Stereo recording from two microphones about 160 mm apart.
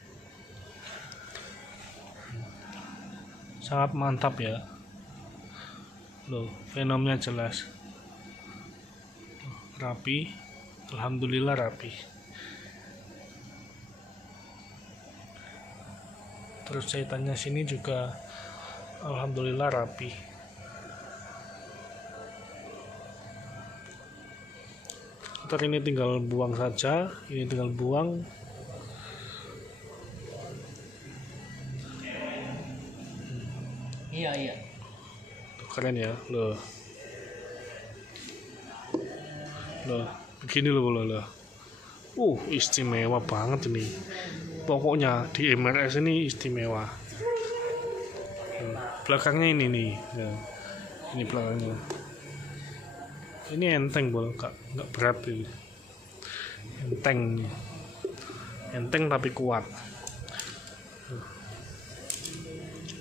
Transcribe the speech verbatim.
Sangat mantap ya. Loh, Venomnya jelas. Rapi. Alhamdulillah rapi. Terus jahitannya sini juga alhamdulillah rapi. Ntar ini tinggal buang saja. Ini tinggal buang. Iya iya. Keren ya, loh. Loh, begini loh loh loh. Uh, istimewa banget ini. Pokoknya di M R S ini istimewa. Belakangnya ini nih. Ya. Ini belakangnya. Ini enteng bol, nggak nggak berat ini. Enteng, enteng tapi kuat.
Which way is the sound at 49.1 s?
25° left (ahead or behind).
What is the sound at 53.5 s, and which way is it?
Speech, 30° left (ahead or behind).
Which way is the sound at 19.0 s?
5° left (ahead or behind).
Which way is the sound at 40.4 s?
10° left (ahead or behind).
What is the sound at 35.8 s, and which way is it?
Speech, 10° left (ahead or behind).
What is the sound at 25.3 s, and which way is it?
Speech, 10° left (ahead or behind).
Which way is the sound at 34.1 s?
50° right (ahead or behind).